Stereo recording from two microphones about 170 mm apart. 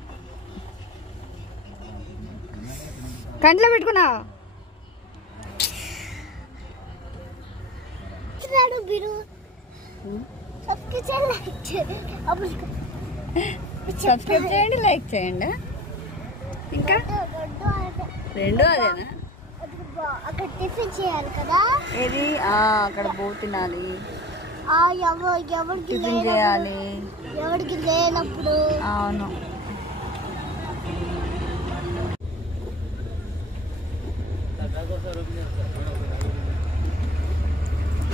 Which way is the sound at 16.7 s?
70° left (ahead or behind).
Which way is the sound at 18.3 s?
85° left.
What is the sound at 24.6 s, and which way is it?
A child's voice, 30° right (ahead or behind).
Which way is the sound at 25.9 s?
15° left (ahead or behind).